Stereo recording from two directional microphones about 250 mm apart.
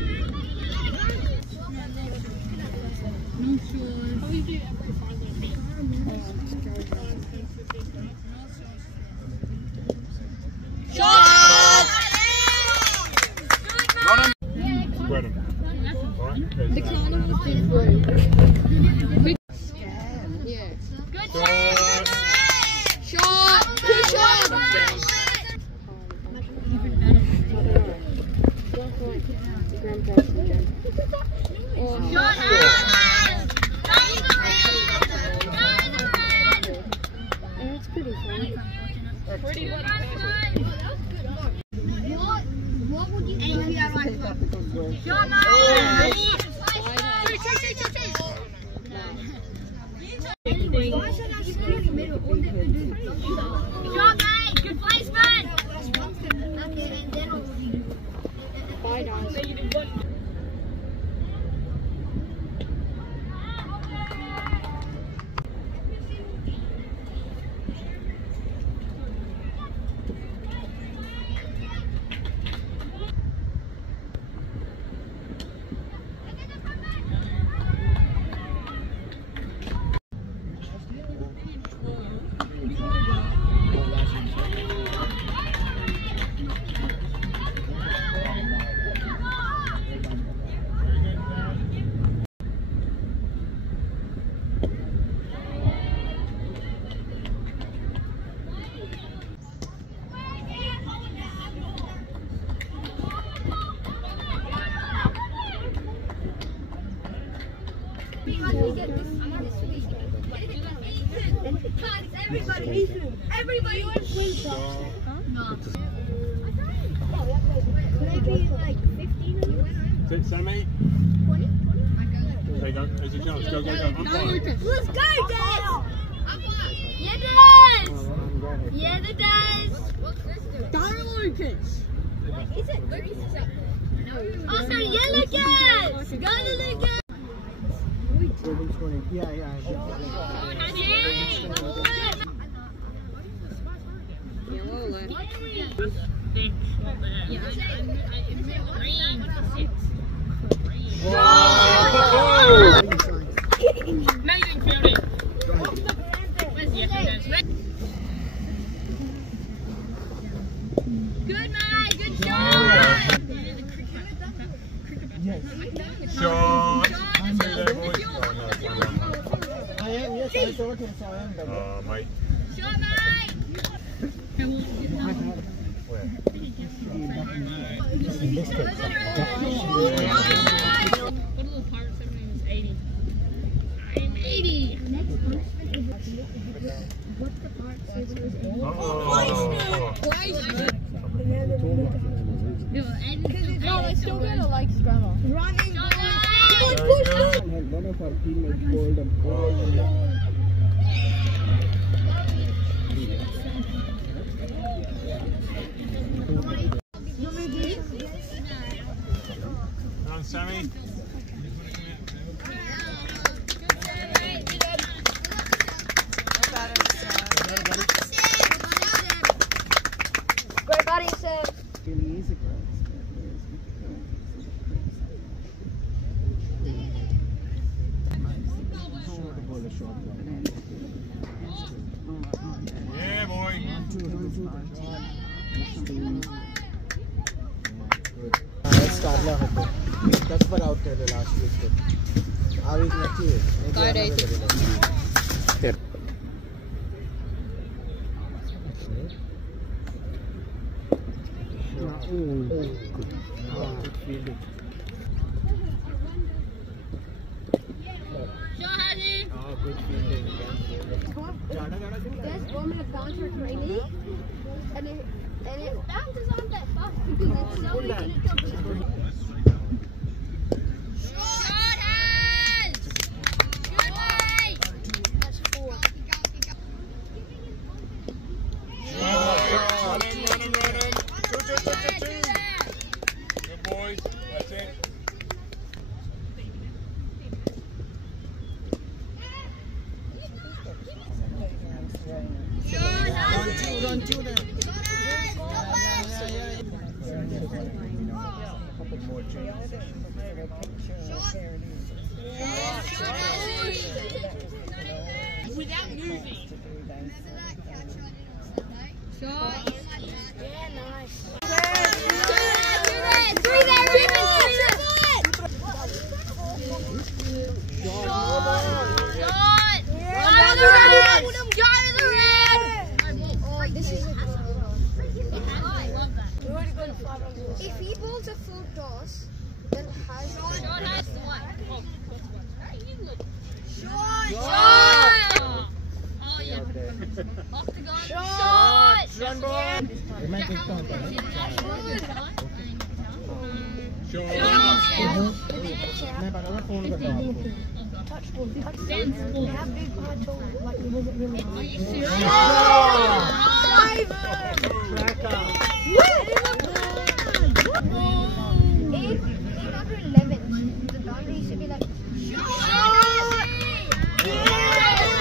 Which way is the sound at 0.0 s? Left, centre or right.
Right.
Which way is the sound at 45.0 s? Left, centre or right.
Right.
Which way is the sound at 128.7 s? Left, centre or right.
Right.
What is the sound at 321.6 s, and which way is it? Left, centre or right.
Child singing, right.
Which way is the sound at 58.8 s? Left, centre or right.
Left.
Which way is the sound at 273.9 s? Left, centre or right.
Right.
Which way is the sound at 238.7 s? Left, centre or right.
Left.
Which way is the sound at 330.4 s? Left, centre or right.
Right.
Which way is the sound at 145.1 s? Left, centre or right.
Right.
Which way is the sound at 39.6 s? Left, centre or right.
Right.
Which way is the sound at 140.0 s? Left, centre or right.
Right.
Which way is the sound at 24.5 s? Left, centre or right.
Right.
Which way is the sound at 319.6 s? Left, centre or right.
Right.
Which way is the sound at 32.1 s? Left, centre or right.
Right.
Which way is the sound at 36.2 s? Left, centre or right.
Right.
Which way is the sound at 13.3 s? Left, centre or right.
Right.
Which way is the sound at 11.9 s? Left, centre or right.
Right.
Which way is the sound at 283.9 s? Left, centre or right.
Right.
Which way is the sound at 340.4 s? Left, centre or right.
Right.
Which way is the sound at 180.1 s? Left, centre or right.
Right.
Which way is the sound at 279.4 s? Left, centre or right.
Right.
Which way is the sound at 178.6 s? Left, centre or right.
Right.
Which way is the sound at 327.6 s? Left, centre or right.
Centre.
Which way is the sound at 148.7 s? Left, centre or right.
Right.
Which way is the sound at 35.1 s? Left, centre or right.
Right.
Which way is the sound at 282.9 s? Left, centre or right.
Left.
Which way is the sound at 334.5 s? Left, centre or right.
Right.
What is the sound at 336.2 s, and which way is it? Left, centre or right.
Vehicle, right.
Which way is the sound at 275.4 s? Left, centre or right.
Left.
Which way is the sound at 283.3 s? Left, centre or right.
Left.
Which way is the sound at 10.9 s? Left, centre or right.
Left.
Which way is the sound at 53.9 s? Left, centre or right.
Right.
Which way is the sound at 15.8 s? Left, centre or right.
Right.